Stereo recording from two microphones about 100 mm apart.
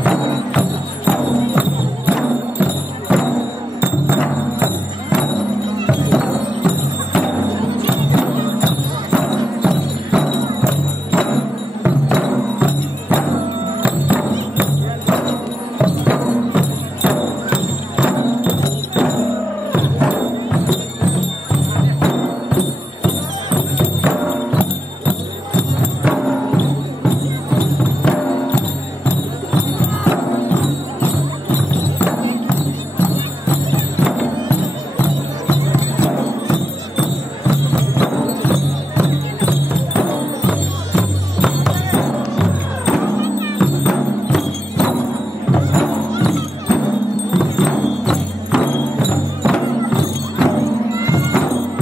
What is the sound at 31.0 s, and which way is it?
Music, 15° left (ahead or behind).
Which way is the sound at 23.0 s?
15° left (ahead or behind).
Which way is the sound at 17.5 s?
15° right (ahead or behind).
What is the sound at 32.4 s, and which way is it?
Jingle bell, 20° left (ahead or behind).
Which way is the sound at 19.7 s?
20° right (ahead or behind).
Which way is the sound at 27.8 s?
15° left (ahead or behind).